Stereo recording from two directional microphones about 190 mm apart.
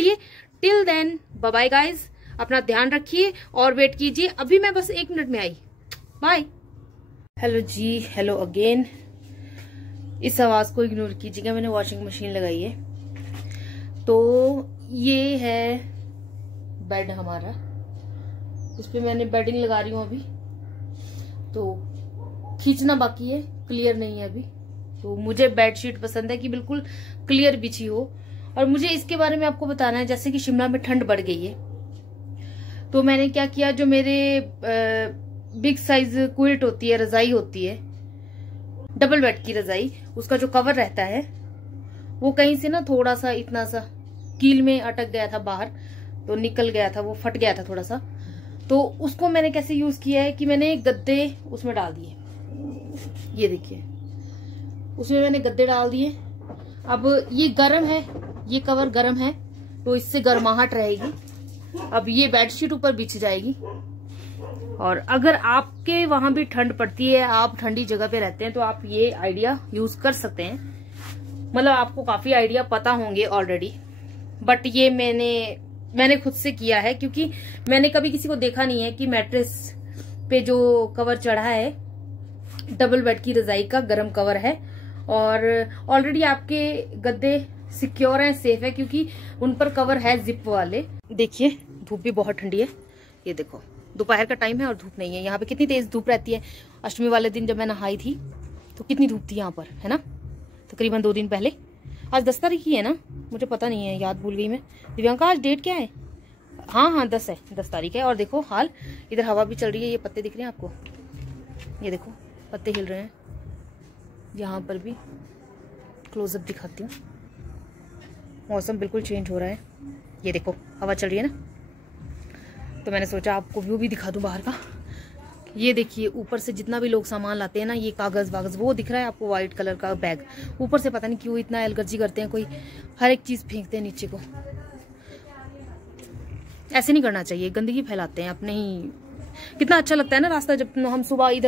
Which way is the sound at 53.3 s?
10° right (ahead or behind).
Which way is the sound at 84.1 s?
20° left (ahead or behind).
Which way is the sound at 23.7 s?
20° right (ahead or behind).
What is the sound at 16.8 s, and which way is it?
Speech, 25° right (ahead or behind).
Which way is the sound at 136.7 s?
Centre (ahead or behind).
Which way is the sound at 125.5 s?
Centre (ahead or behind).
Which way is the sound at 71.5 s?
5° right (ahead or behind).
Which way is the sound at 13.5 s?
5° left (ahead or behind).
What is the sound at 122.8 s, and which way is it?
Speech, 5° right (ahead or behind).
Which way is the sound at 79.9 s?
5° left (ahead or behind).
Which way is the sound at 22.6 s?
20° right (ahead or behind).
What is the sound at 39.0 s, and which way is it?
A woman's voice, 5° left (ahead or behind).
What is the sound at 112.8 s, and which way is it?
A woman's voice, centre (ahead or behind).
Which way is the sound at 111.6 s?
5° right (ahead or behind).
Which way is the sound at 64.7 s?
10° right (ahead or behind).